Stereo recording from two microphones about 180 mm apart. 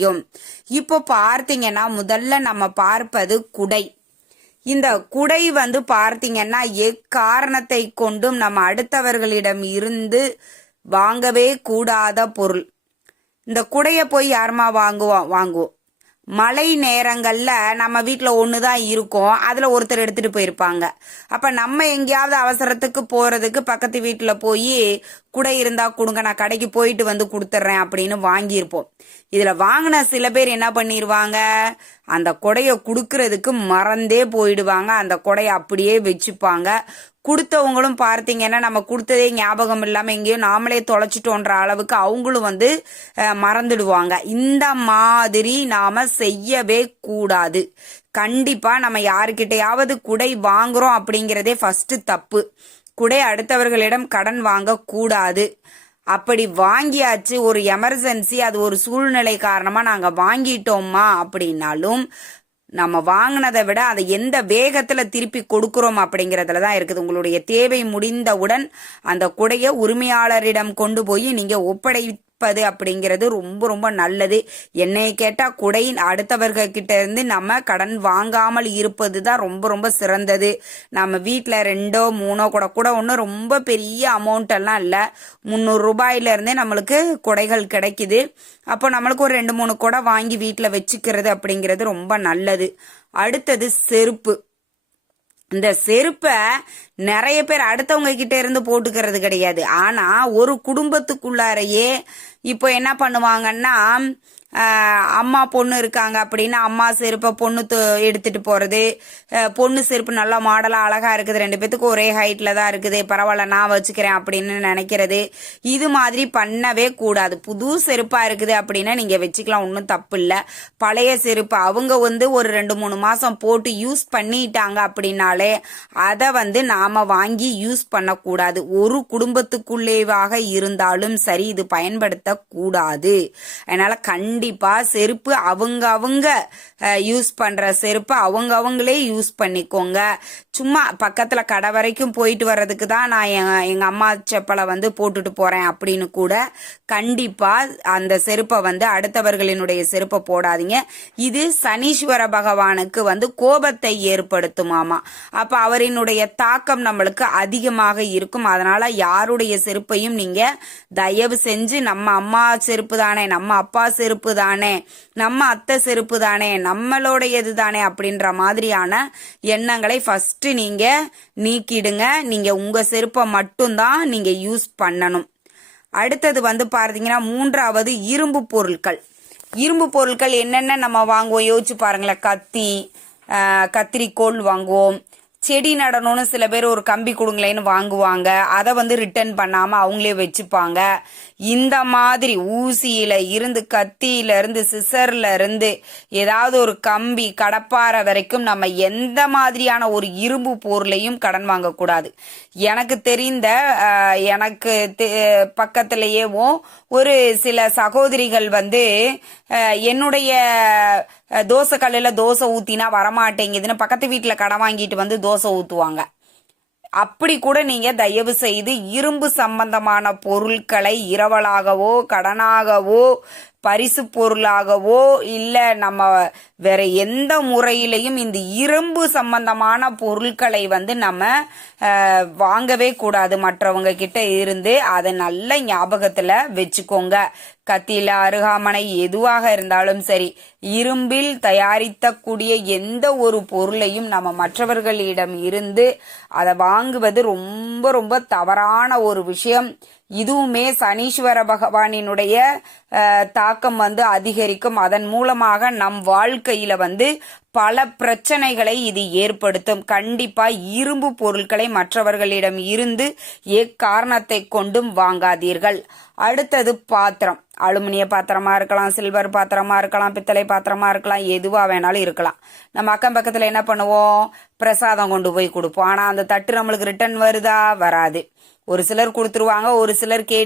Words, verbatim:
இப்போ பார்த்தீங்கன்னா முதல்ல நம்ம பார்ப்பது குடை. இந்த குடை வந்து பார்த்தீங்கன்னா எக்காரணத்தை கொண்டும் நம்ம அடுத்தவர்களிடம் இருந்து வாங்கவே கூடாத பொருள். இந்த குடைய போய் யாருமா வாங்குவோம் வாங்குவோம் மழை நேரங்கள்ல நம்ம வீட்டுல ஒண்ணுதான் இருக்கும், அதுல ஒருத்தர் எடுத்துட்டு போயிருப்பாங்க. அப்ப நம்ம எங்கேயாவது அவசரத்துக்கு போறதுக்கு பக்கத்து வீட்டுல போய் குடை இருந்தா கொடுங்க, நான் கடைக்கு போயிட்டு வந்து கொடுத்துட்றேன் அப்படின்னு வாங்கியிருப்போம். இதுல வாங்கின சில பேர் என்ன பண்ணிருவாங்க, அந்த கொடைய குடுக்கறதுக்கு மறந்தே போயிடுவாங்க, அந்த கொடைய அப்படியே வச்சுப்பாங்க. கொடுத்தவங்களும் பார்த்தீங்கன்னா நம்ம கொடுத்ததே ஞாபகம் இல்லாம எங்கேயோ நாமளே தொலைச்சிட்டோன்ற அளவுக்கு அவங்களும் வந்து மறந்துடுவாங்க. இந்த மாதிரி நாம செய்யவே கூடாது. கண்டிப்பா நம்ம யாருக்கிட்டையாவது குடை வாங்குறோம் அப்படிங்கிறதே ஃபர்ஸ்ட் தப்பு. குடை அடுத்தவர்களிடம் கடன் வாங்க கூடாது. அப்படி வாங்கியாச்சு, ஒரு எமர்ஜென்சி, அது ஒரு சூழ்நிலை காரணமா நாங்க வாங்கிட்டோமா அப்படின்னாலும் நம்ம வாங்கினதை விட அதை எந்த வேகத்துல திருப்பி கொடுக்கிறோம் அப்படிங்கறதுலதான் இருக்குது. உங்களுடைய தேவை முடிந்தவுடன் அந்த குடைய உரிமையாளரிடம் கொண்டு போய் நீங்க ஒப்படைப்பது அப்படிங்கிறது ரொம்ப ரொம்ப நல்லது. என்னை கேட்டா குடை அடுத்தவர்கள் கிட்ட இருந்து நம்ம கடன் வாங்காமல் இருப்பதுதான் ரொம்ப ரொம்ப சிறந்தது. நம்ம வீட்டுல ரெண்டோ மூணோ கூட கூட ஒன்னும் ரொம்ப பெரிய அமௌண்ட் எல்லாம் இல்ல, முந்நூறு ரூபாயில இருந்தே நம்மளுக்கு குடைகள் கிடைக்குது. அப்போ நம்மளுக்கு ஒரு ரெண்டு மூணு குடை வாங்கி வீட்டுல வச்சுக்கிறது அப்படிங்கிறது ரொம்ப நல்லது. அடுத்தது செருப்பு. இந்த செருப்பை நிறைய பேர் அடுத்தவங்க கிட்ட இருந்து போட்டுக்கிறது கிடையாது. ஆனா ஒரு குடும்பத்துக்குள்ளாரையே இப்போ என்ன பண்ணுவாங்கன்னா, அம்மா பொண்ணு இருக்காங்க அப்படின்னா அம்மா செருப்பை பொண்ணு எடுத்துட்டு போறது, பொண்ணு செருப்பு நல்லா மாடலா அழகா இருக்குது, ரெண்டு பேத்துக்கும் ஒரே ஹைட்ல தான் இருக்குது, பரவாயில்ல நான் வச்சுக்கிறேன் அப்படின்னு நினைக்கிறது. இது மாதிரி பண்ணவே கூடாது. புது செருப்பா இருக்குது அப்படின்னா நீங்க வச்சுக்கலாம், ஒன்றும் தப்பு இல்லை. பழைய செருப்பு அவங்க வந்து ஒரு ரெண்டு மூணு மாசம் போட்டு யூஸ் பண்ணிட்டாங்க அப்படின்னாலே அதை வந்து நாம வாங்கி யூஸ் பண்ணக்கூடாது. ஒரு குடும்பத்துக்குள்ளேவாக இருந்தாலும் சரி இது பயன்படுத்த கூடாது. அதனால கண்டிப்பா கண்டிப்பா செருப்பு அவங்க அவங்க யூஸ் பண்ற செருப்பு அவங்க அவங்களே யூஸ் பண்ணிக்கோங்க. சும்மா பக்கத்துல கடை வரைக்கும் போயிட்டு வர்றதுக்கு தான் நான் எங்க அம்மா செப்பலை வந்து போட்டுட்டு போறேன் அப்படின்னு கூட கண்டிப்பா அந்த செருப்பை வந்து அடுத்தவர்களினுடைய செருப்பை போடாதீங்க. இது சனீஸ்வர பகவானுக்கு வந்து கோபத்தை ஏற்படுத்துமாமா. அப்ப அவரினுடைய தாக்கம் நம்மளுக்கு அதிகமாக இருக்கும். அதனால யாருடைய செருப்பையும் நீங்க தயவு செஞ்சு நம்ம அம்மா செருப்பு தானே, நம்ம அப்பா செருப்பு தானே, நம்ம அத்தை செருப்பு தானே, நம்மளோடையது தானே அப்படின்ற மாதிரியான எண்ணங்களை ஃபர்ஸ்ட் நீங்க நீக்கிடுங்க. நீங்க உங்க செருப்பை மட்டும்தான் நீங்க யூஸ் பண்ணணும். அடுத்தது வந்து பார்த்தீங்கன்னா மூன்றாவது இரும்பு பொருட்கள். இரும்பு பொருட்கள் என்னென்ன நம்ம வாங்குவோம் யோசிச்சு பாருங்களேன். கத்தி, கத்திரிக்கோள் வாங்குவோம். செடி நடணும்னு சில பேர் ஒரு கம்பி கொடுங்களேன்னு வாங்குவாங்க, அதை வந்து ரிட்டர்ன் பண்ணாம அவங்களே வச்சுப்பாங்க. இந்த மாதிரி ஊசியில இருந்து கத்தியில இருந்து சிசர்ல இருந்து ஏதாவது ஒரு கம்பி கடப்பாறை வரைக்கும் நம்ம எந்த மாதிரியான ஒரு இரும்பு பொருளையும் கடன் வாங்கக்கூடாது. எனக்கு தெரிந்த எனக்கு பக்கத்திலேயேவோ ஒரு சில சகோதரிகள் வந்து என்னுடைய தோசை கல்லுல தோசை ஊத்தினா வரமாட்டேங்குதுன்னு பக்கத்து வீட்டுல கடன் வாங்கிட்டு வந்து தோசை ஊத்துவாங்க. அப்படி கூட நீங்க தயவு செய்து இரும்பு சம்பந்தமான பொருட்களை இரவலாகவோ கடனாகவோ பரிசு பொருளாகவோ இல்ல நம்ம வேற எந்த முறையிலையும் இந்த இரும்பு சம்பந்தமான பொருட்களை வந்து நம்ம வாங்கவே கூடாது மற்றவங்க கிட்ட இருந்து. அதை நல்ல ஞாபகத்துல வச்சுக்கோங்க. கத்தியில அருகாமனை எதுவாக இருந்தாலும் சரி, இரும்பில் தயாரித்த கூடிய எந்த ஒரு பொருளையும் நம்ம மற்றவர்களிடம் இருந்து அதை வாங்குவது ரொம்ப ரொம்ப தவறான ஒரு விஷயம். இதுவுமே சனீஸ்வர பகவானினுடைய தாக்கம் வந்து அதிகரிக்கும். அதன் மூலமாக நம் வாழ்க்கையில வந்து பல பிரச்சனைகளை இது ஏற்படுத்தும். கண்டிப்பா இரும்பு பொருட்களை மற்றவர்களிடம் இருந்து எக்காரணத்தை கொண்டும் வாங்காதீர்கள். அடுத்தது பாத்திரம். அலுமினிய பாத்திரமா இருக்கலாம், சில்வர் பாத்திரமா இருக்கலாம், பித்தளை பாத்திரமா இருக்கலாம், எதுவா வேணாலும் இருக்கலாம். நம்ம அக்கம் பக்கத்துல என்ன பண்ணுவோம், பிரசாதம் கொண்டு போய் கொடுப்போம். ஆனா அந்த தட்டு நம்மளுக்கு ரிட்டர்ன் வருதா? வராது. ஒரு சிலர் கொடுத்துருவாங்க, ஒரு சிலர் கேட்டு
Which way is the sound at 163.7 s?
10° right (ahead or behind).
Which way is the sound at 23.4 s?
10° right (ahead or behind).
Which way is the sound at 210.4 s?
10° left (ahead or behind).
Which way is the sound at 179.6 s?
5° left (ahead or behind).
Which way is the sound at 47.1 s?
10° right (ahead or behind).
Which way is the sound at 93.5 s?
10° right (ahead or behind).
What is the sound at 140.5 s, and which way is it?
A woman's voice, 5° right (ahead or behind).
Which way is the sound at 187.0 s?
5° left (ahead or behind).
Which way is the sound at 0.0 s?
20° right (ahead or behind).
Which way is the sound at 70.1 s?
15° right (ahead or behind).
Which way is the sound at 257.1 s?
10° left (ahead or behind).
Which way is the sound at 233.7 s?
5° left (ahead or behind).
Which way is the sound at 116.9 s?
10° right (ahead or behind).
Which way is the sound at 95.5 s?
10° right (ahead or behind).